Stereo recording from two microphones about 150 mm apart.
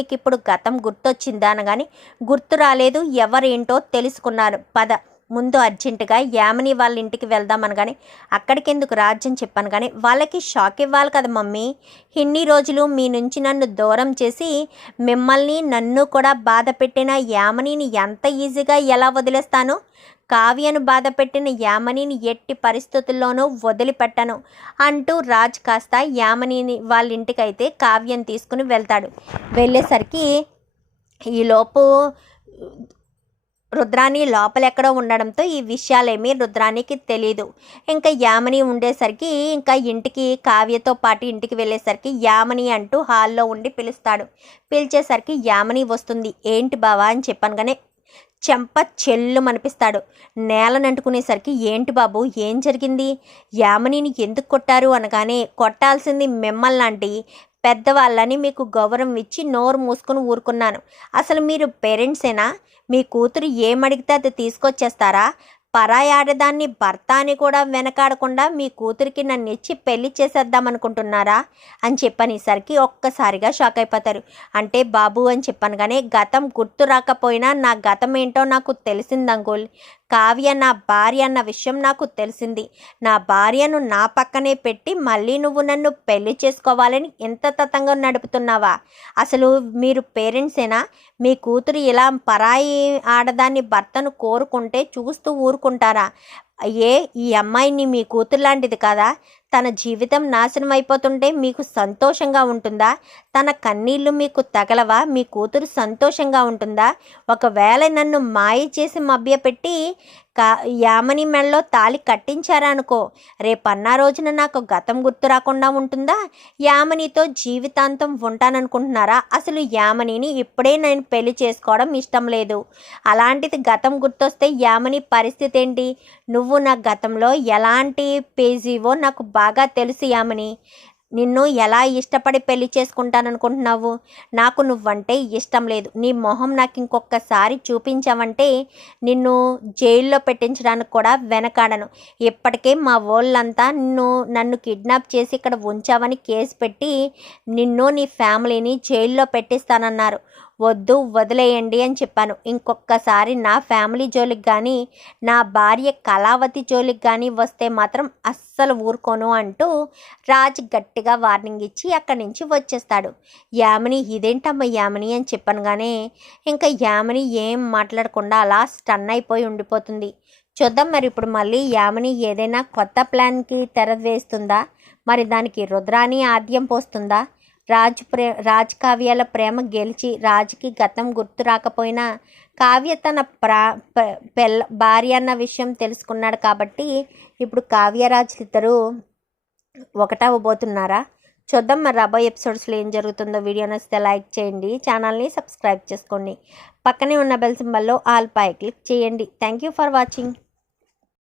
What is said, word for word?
నీకు ఇప్పుడు గతం గుర్తొచ్చిందా అనగానే గుర్తు రాలేదు, ఎవరేంటో తెలుసుకున్నాను, పద ముందు అర్జెంటుగా యామిని వాళ్ళ ఇంటికి వెళ్దామనగానే అక్కడికి ఎందుకు రాజ్యం చెప్పాను కానీ వాళ్ళకి షాక్ ఇవ్వాలి కదా మమ్మీ, ఇన్ని రోజులు మీ నుంచి నన్ను దూరం చేసి మిమ్మల్ని నన్ను కూడా బాధ పెట్టిన యామినిని ఎంత ఈజీగా ఎలా వదిలేస్తాను, కావ్యను బాధ పెట్టిన యామినిని ఎట్టి పరిస్థితుల్లోనూ వదిలిపెట్టను అంటూ రాజ్ కాస్త యామినిని వాళ్ళ ఇంటికైతే కావ్యం తీసుకుని వెళ్తాడు. వెళ్ళేసరికి ఈలోపు రుద్రాణి లోపలెక్కడో ఉండడంతో ఈ విషయాలేమీ రుద్రాణికి తెలీదు. ఇంకా యామిని ఉండేసరికి ఇంకా ఇంటికి కావ్యతో పాటు ఇంటికి వెళ్ళేసరికి యామిని అంటూ హాల్లో ఉండి పిలుస్తాడు. పిలిచేసరికి యామిని వస్తుంది. ఏంటి బావా అని చెప్పాను కానీ చెంప చెల్లు అనిపిస్తాడు. నేలనంటుకునేసరికి ఏంటి బాబు ఏం జరిగింది, యామినిని ఎందుకు కొట్టారు అనగానే కొట్టాల్సింది మిమ్మల్ని లాంటి పెద్దవాళ్ళని మీకు గౌరవం ఇచ్చి నోరు మూసుకొని ఊరుకున్నాను. అసలు మీరు పేరెంట్సేనా, మీ కూతురు ఏమడిగితే అది తీసుకొచ్చేస్తారా, పరాయి ఆడదాన్ని భర్త అని కూడా వెనకాడకుండా మీ కూతురికి నన్ను ఇచ్చి పెళ్లి చేసేద్దామనుకుంటున్నారా అని చెప్పనేసరికి ఒక్కసారిగా షాక్ అయిపోతారు. అంటే బాబు అని చెప్పాను కానీ గతం గుర్తు రాకపోయినా నా గతం ఏంటో నాకు తెలిసింది అంకుల్, కావ్య నా భార్య అన్న విషయం నాకు తెలిసింది. నా భార్యను నా పక్కనే పెట్టి మళ్ళీ నువ్వు నన్ను పెళ్లి చేసుకోవాలని ఎంత తతంగా నడుపుతున్నావా, అసలు మీరు పేరెంట్సేనా, మీ కూతురు ఇలా పరాయి ఆడదాన్ని భర్తను కోరుకుంటే చూస్తూ ఊరుకుంటారా, అయ్యే ఈ అమ్మాయిని మీ కూతురు లాంటిది కదా, తన జీవితం నాశనం అయిపోతుంటే మీకు సంతోషంగా ఉంటుందా, తన కన్నీళ్ళు మీకు తగలవా, మీ కూతురు సంతోషంగా ఉంటుందా, ఒకవేళ నన్ను మాయ చేసి మభ్యపెట్టి కా యామిని మెళ్ళలో తాళి కట్టించారనుకో, రేపన్నా రోజున నాకు గతం గుర్తు రాకుండా ఉంటుందా, యామినితో జీవితాంతం ఉంటాననుకుంటున్నారా, అసలు యామినిని ఇప్పుడే నేను పెళ్లి చేసుకోవడం ఇష్టం లేదు, అలాంటిది గతం గుర్తొస్తే యామిని పరిస్థితి ఏంటి, నువ్వు నా గతంలో ఎలాంటి పేజీవో నాకు బాగా తెలుసు యామిని, నిన్ను ఎలా ఇష్టపడి పెళ్లి చేసుకుంటాననుకుంటున్నావు, నాకు నువ్వంటే ఇష్టం లేదు, నీ మొహం నాకు ఇంకొకసారి చూపించావంటే నిన్ను జైల్లో పెట్టించడానికి కూడా వెనకాడను, ఇప్పటికే మా వాళ్ళంతా నిన్ను నన్ను కిడ్నాప్ చేసి ఇక్కడ ఉంచావని కేసు పెట్టి నిన్ను నీ ఫ్యామిలీని జైల్లో పెట్టిస్తానన్నారు, వద్దు వదిలేయండి అని చెప్పాను, ఇంకొకసారి నా ఫ్యామిలీ జోలికి కానీ నా భార్య కళావతి జోలికి కానీ వస్తే మాత్రం అస్సలు ఊరుకోను అంటూ రాజ్ గట్టిగా వార్నింగ్ ఇచ్చి అక్కడి నుంచి వచ్చేస్తాడు. యామిని ఇదేంటమ్మా యామిని అని చెప్పాను కానీ ఇంకా యామిని ఏం మాట్లాడకుండా అలా స్టన్ అయిపోయి ఉండిపోతుంది. చూద్దాం మరి ఇప్పుడు మళ్ళీ యామిని ఏదైనా కొత్త ప్లాన్కి తెర వేస్తుందా, మరి దానికి రుద్రాణి ఆద్యం పోస్తుందా, రాజ్ ప్రే రాజ్ కావ్యాల ప్రేమ గెలిచి రాజ్కి గతం గుర్తు రాకపోయినా కావ్య తన ప్రా పెళ్ళ భార్య అన్న విషయం తెలుసుకున్నాడు కాబట్టి ఇప్పుడు కావ్యరాజ్ ఇద్దరు ఒకటవ్వబోతున్నారా, చూద్దాం మరి రాబోయే ఎపిసోడ్స్లో ఏం జరుగుతుందో. వీడియో నచ్చితే లైక్ చేయండి, ఛానల్ని సబ్స్క్రైబ్ చేసుకోండి, పక్కనే ఉన్న బెల్ సింబల్లో ఆల్ పై క్లిక్ చేయండి. Thank you for watching.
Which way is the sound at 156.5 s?
10° right (ahead or behind).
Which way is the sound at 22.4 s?
5° left (ahead or behind).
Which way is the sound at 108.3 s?
Centre (ahead or behind).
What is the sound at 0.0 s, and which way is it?
A woman's voice, 5° right (ahead or behind).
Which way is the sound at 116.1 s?
Centre (ahead or behind).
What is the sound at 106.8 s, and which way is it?
A woman's voice, 5° right (ahead or behind).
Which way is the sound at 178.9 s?
10° right (ahead or behind).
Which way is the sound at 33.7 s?
Centre (ahead or behind).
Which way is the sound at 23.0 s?
5° right (ahead or behind).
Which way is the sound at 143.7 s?
15° right (ahead or behind).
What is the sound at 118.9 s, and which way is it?
A woman's voice, centre (ahead or behind).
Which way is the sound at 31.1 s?
Centre (ahead or behind).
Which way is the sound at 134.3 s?
5° right (ahead or behind).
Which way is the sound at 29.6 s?
15° right (ahead or behind).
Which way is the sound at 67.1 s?
Centre (ahead or behind).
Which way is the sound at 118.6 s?
15° right (ahead or behind).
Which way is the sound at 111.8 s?
Centre (ahead or behind).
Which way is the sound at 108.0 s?
15° right (ahead or behind).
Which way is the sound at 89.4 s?
5° right (ahead or behind).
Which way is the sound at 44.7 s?
5° left (ahead or behind).